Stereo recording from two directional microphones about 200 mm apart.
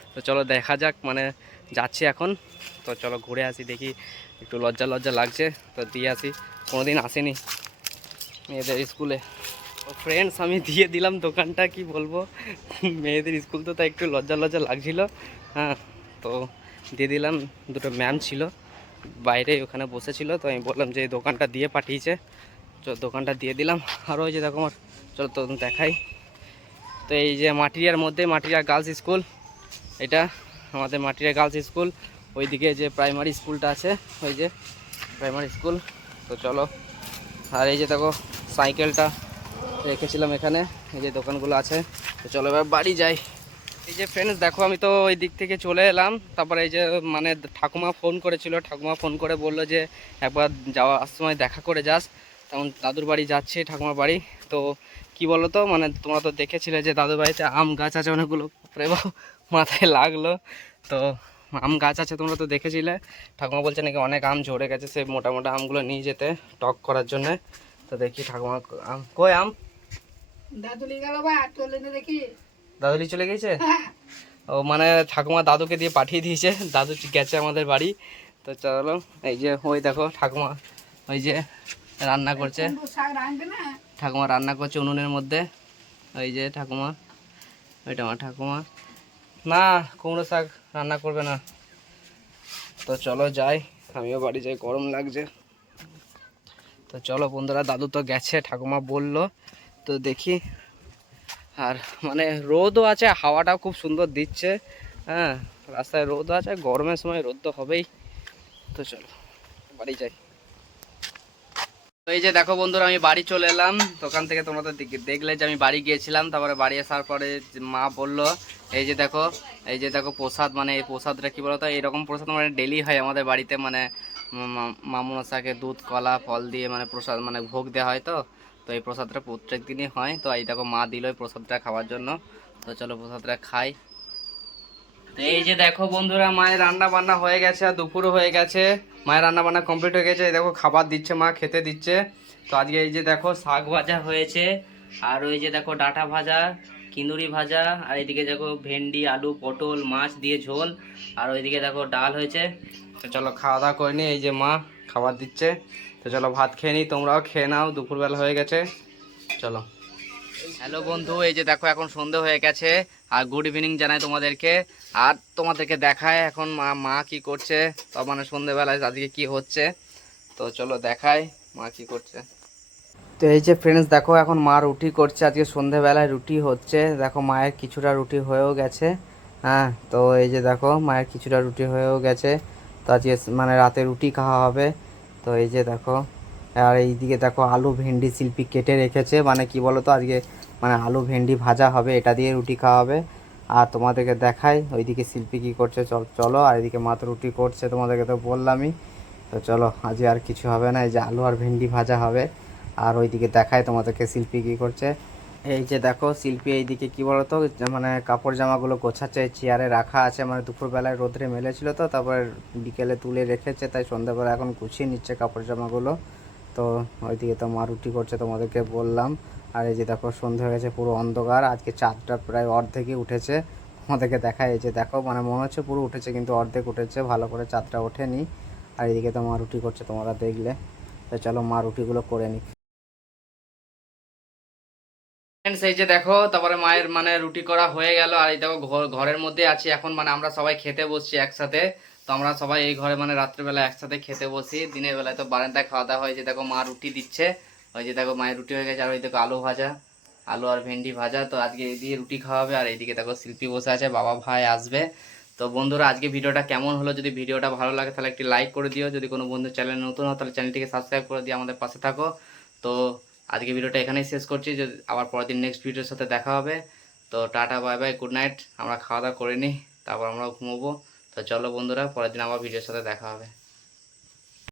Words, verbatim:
তো চলো দেখা যাক, মানে যাচ্ছি এখন। তো চলো ঘুরে আসি, দেখি একটু লজ্জা লজ্জা লাগছে, তো দিয়ে আসি। কোনোদিন আসেনি মেয়েদের স্কুলে। তো ফ্রেন্ডস আমি দিয়ে দিলাম দোকানটা, কি বলবো, মেয়েদের স্কুল তো তাই একটু লজ্জা লজ্জা লাগছিলো। হ্যাঁ, তো দিয়ে দিলাম। দুটো ম্যাম ছিল বাইরে, ওখানে বসেছিল, তো আমি বললাম যে এই দোকানটা দিয়ে পাঠিয়েছে, তো দোকানটা দিয়ে দিলাম। আর ওই যে দেখো আমার, চলো তো দেখাই। তো এই যে মাটিয়ার মধ্যে মাটিয়া গার্লস স্কুল, এটা আমাদের মাটিয়া গার্লস স্কুল। ওইদিকে যে প্রাইমারি স্কুলটা আছে, ওই যে প্রাইমারি স্কুল। তো চলো, আর এই যে দেখো সাইকেলটা রেখেছিলাম এখানে, এই যে দোকানগুলো আছে। তো চলো এবার বাড়ি যাই। এই যে ফ্রেন্ডস দেখো, আমি তো ওই দিক থেকে চলে এলাম। তারপরে এই যে মানে ঠাকুমা ফোন করেছিল, ঠাকুমা ফোন করে বললো যে একবার যাওয়ার সময় দেখা করে যাস। তেমন দাদুর বাড়ি যাচ্ছে, ঠাকুমার বাড়ি। তো কি বলো তো, মানে তোমরা তো দেখেছিলে যে দাদুর বাড়িতে আম গাছ আছে অনেকগুলো, মাথায় লাগলো। তো আম গাছ আছে, তোমরা তো দেখেছিলে। ঠাকুমা বলছে নাকি অনেক আম ঝরে গেছে, সে মোটা মোটা আমগুলো নিয়ে যেতে টক করার জন্যে। তো দেখি ঠাকুমা আম কই, আম দাদুলি গেল বা চলে না, দেখি দাদুলি চলে গেছে। ও মানে ঠাকুমা দাদুকে দিয়ে পাঠিয়ে দিয়েছে, দাদু গেছে আমাদের বাড়ি। তো চলো, এই যে ওই দেখো ঠাকুমা ওই যে রান্না করছে, ঠাকুমা রান্না করছে উনুনের মধ্যে। ওই যে ঠাকুমা, ওইটা আমার ঠাকুমা। না, কুমড়ো শাক রান্না করবে না। তো চলো যাই, আমিও বাড়ি যাই, গরম লাগছে। তো চলো বন্ধুরা, দাদু তো গেছে, ঠাকুমা বললো। তো দেখি, আর মানে রোদও আছে, হাওয়াটাও খুব সুন্দর দিচ্ছে। হ্যাঁ, রাস্তায় রোদও আছে, গরমের সময় রোদ তো হবেই। তো চলো বাড়ি যাই। তো এই যে দেখো বন্ধুরা, আমি বাড়ি চলে এলাম দোকান থেকে। তোমরা তো দেখলে যে আমি বাড়ি গিয়েছিলাম। তারপরে বাড়ি আসার পরে মা বললো, এই যে দেখো, এই যে দেখো প্রসাদ, মানে এই প্রসাদটা কী বলতো, এইরকম প্রসাদ মানে ডেলি হয় আমাদের বাড়িতে। মানে মামনসাকে দুধ কলা ফল দিয়ে মানে প্রসাদ মানে ভোগ দেওয়া হয়। তো তো এই প্রসাদটা প্রত্যেক দিনই হয়। তো এই দেখো মা দিল এই প্রসাদটা খাওয়ার জন্য। তো চলো প্রসাদটা খাই। তো এই যে দেখো বন্ধুরা, মায়ের রান্না বান্না হয়ে গেছে, আর দুপুরও হয়ে গেছে। মায়ের রান্না বান্না কমপ্লিট হয়ে গেছে। এই দেখো খাবার দিচ্ছে মা, খেতে দিচ্ছে। তো আজকে এই যে দেখো শাক ভাজা হয়েছে, আর ওই যে দেখো ডাঁটা ভাজা, কিন্দুরি ভাজা, আর এইদিকে দেখো ভেন্ডি আলু পটল মাছ দিয়ে ঝোল, আর ওইদিকে দেখো ডাল হয়েছে। তো চলো খাওয়া দাওয়া করে নি। এই যে মা খাবার দিচ্ছে। তো চলো ভাত খেয়ে নিই, তোমরাও খেয়ে নাও, দুপুরবেলা হয়ে গেছে। চলো। হ্যালো বন্ধু, এই যে দেখো এখন সন্ধে হয়ে গেছে, আর গুড ইভিনিং জানাই তোমাদেরকে। আর তোমাদেরকে দেখায় এখন মা মা কি করছে, তো মানে সন্ধেবেলায় আজকে কি হচ্ছে। তো চলো দেখায় মা কি করছে। তো এই যে ফ্রেন্ডস দেখো, এখন মা রুটি করছে, আজকে সন্ধেবেলায় রুটি হচ্ছে। দেখো মায়ের কিছুটা রুটি হয়েও গেছে। হ্যাঁ, তো এই যে দেখো মায়ের কিছুটা রুটি হয়েও গেছে। তো আজকে মানে রাতে রুটি খাওয়া হবে। তো এই যে দেখো, আর এইদিকে দেখো আলু ভেন্ডি শিল্পী কেটে রেখেছে, মানে কি বলো তো আজকে মানে আলু ভেন্ডি ভাজা হবে, এটা দিয়ে রুটি খাওয়া হবে। আর তোমাদেরকে দেখাই ওইদিকে শিল্পী কী করছে। চলো, আর এদিকে মা তো রুটি করছে, তোমাদেরকে তো বললামই। তো চলো, আজকে আর কিছু হবে না, এই যে আলু আর ভেন্ডি ভাজা হবে। আর ওইদিকে দেখায় তোমাদেরকে শিল্পী কী করছে। এই যে দেখো শিল্পী এইদিকে কী বলো তো, মানে কাপড় জামাগুলো গোছাচ্ছে, চেয়ারে রাখা আছে, মানে দুপুরবেলায় রোদ্রে মেলেছিল, তো তারপর বিকেলে তুলে রেখেছে, তাই সন্ধ্যাবেলা এখন গুছিয়ে নিচ্ছে কাপড় জামাগুলো। তো ওইদিকে তো মা রুটি করছে, তোমাদেরকে বললাম। আর এই যে দেখো সন্ধ্যে হয়ে গেছে, পুরো অন্ধকার, আজকে চাঁদটা প্রায় অর্ধেকই উঠেছে, তোমাদেরকে দেখায়। এই যে দেখো মানে মনে হচ্ছে পুরো উঠেছে, কিন্তু অর্ধেক উঠেছে, ভালো করে চাঁদটা ওঠেনি। আর এদিকে তো মা রুটি করছে, তোমরা দেখলে। তো চলো মা রুটিগুলো করে নিই। ফ্রেন্ডস এই যে দেখো, তারপরে মায়ের মানে রুটি করা হয়ে গেল। আর এই দেখো ঘরের মধ্যে আছি এখন, মানে আমরা সবাই খেতে বসছি একসাথে। তো আমরা সবাই এই ঘরে মানে রাত্রেবেলা একসাথে খেতে বসি, দিনের বেলায় তো বারান্দায় খাওয়া দাওয়া হয়। যে দেখো মা রুটি দিচ্ছে, ওই যে দেখো মায়ের রুটি হয়ে গেছে। আর ওই দেখো আলু ভাজা, আলু আর ভেন্ডি ভাজা। তো আজকে এই দিয়ে রুটি খাওয়া হবে। আর এইদিকে দেখো শিল্পী বসে আছে, বাবা ভাই আসবে। তো বন্ধুরা আজকে ভিডিওটা কেমন হলো, যদি ভিডিওটা ভালো লাগে তাহলে একটি লাইক করে দিও। যদি কোনো বন্ধু চ্যানেল নতুন হয় তাহলে চ্যানেলটিকে সাবস্ক্রাইব করে দিয়ে আমাদের পাশে থাকো। তো আজকে ভিডিওটা এখানেই শেষ করছি, যদি আবার পরের দিন নেক্সট ভিডিওর সাথে দেখা হবে। তো tata bye bye, good night. আমরা খাওয়া দাওয়া করে নিই, তারপর আমরা ঘুমোবো। তো চলো বন্ধুরা, পরের দিন আবার ভিডিওর সাথে দেখা হবে।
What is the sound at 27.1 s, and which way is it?
Speech, 5° left (ahead or behind).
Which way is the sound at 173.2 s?
5° left (ahead or behind).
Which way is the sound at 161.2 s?
Centre (ahead or behind).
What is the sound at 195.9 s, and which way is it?
Speech, 5° left (ahead or behind).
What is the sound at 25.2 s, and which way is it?
Speech, centre (ahead or behind).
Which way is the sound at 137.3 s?
Centre (ahead or behind).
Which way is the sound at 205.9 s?
5° left (ahead or behind).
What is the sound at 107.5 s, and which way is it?
Insect, centre (ahead or behind).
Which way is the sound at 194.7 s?
5° right (ahead or behind).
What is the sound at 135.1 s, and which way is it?
Speech, 5° left (ahead or behind).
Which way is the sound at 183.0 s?
10° left (ahead or behind).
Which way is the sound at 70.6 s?
35° left (ahead or behind).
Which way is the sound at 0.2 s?
Centre (ahead or behind).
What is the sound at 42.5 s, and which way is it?
Speech, 5° left (ahead or behind).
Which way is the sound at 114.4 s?
Centre (ahead or behind).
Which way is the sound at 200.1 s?
5° right (ahead or behind).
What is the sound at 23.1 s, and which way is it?
Speech, centre (ahead or behind).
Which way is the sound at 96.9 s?
Centre (ahead or behind).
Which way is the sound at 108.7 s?
5° right (ahead or behind).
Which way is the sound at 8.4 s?
Centre (ahead or behind).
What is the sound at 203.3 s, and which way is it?
Speech, 15° left (ahead or behind).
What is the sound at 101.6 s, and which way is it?
Speech, centre (ahead or behind).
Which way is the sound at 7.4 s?
Centre (ahead or behind).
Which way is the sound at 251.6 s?
5° right (ahead or behind).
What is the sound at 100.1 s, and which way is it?
Speech, 5° right (ahead or behind).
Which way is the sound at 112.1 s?
Centre (ahead or behind).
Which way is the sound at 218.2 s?
Centre (ahead or behind).